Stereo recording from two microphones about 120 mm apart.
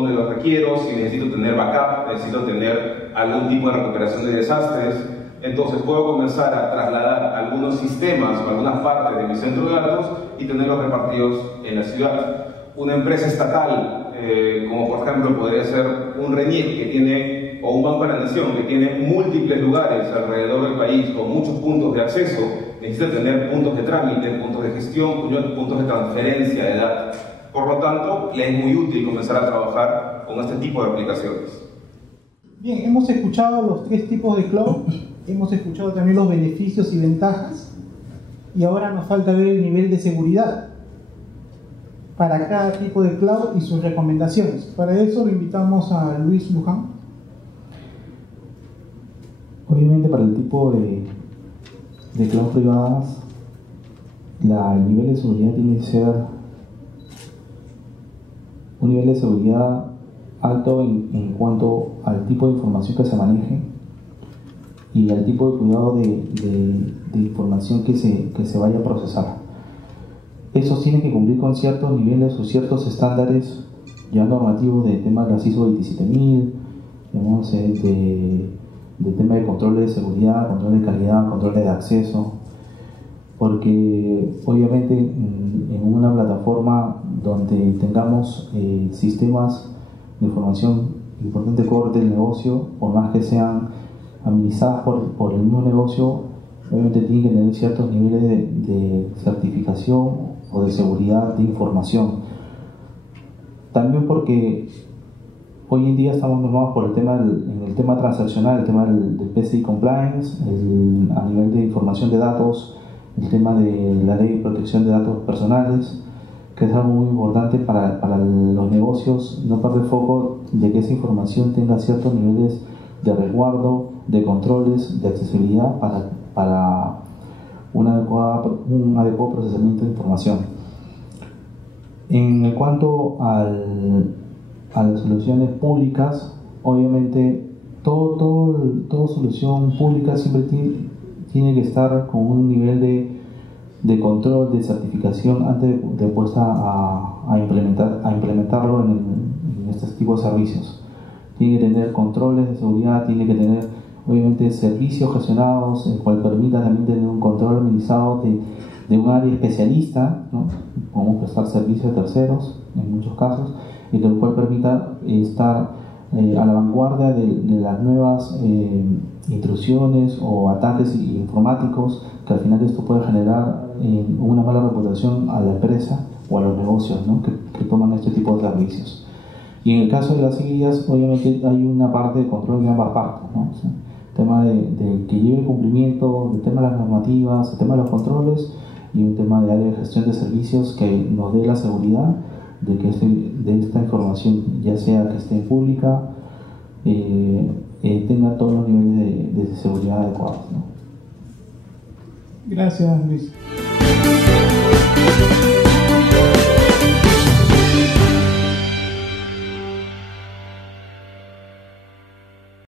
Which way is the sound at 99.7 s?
40° right (ahead or behind).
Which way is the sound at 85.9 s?
35° right (ahead or behind).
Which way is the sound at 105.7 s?
30° right (ahead or behind).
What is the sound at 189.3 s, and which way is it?
A man's voice, 30° right (ahead or behind).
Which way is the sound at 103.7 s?
35° right (ahead or behind).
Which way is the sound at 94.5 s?
35° right (ahead or behind).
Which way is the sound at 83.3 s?
35° right (ahead or behind).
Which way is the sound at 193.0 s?
25° right (ahead or behind).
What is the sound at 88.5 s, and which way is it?
Speech, 25° right (ahead or behind).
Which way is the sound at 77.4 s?
30° right (ahead or behind).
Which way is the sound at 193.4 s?
35° right (ahead or behind).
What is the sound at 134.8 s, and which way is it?
A man's voice, 35° right (ahead or behind).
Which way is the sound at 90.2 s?
35° right (ahead or behind).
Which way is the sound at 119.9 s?
35° right (ahead or behind).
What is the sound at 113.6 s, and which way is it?
A man's voice, 30° right (ahead or behind).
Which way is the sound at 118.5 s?
35° right (ahead or behind).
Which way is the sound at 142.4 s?
30° right (ahead or behind).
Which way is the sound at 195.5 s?
40° right (ahead or behind).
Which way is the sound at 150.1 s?
35° right (ahead or behind).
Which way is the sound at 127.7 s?
35° right (ahead or behind).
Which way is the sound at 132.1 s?
35° right (ahead or behind).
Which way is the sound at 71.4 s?
35° right (ahead or behind).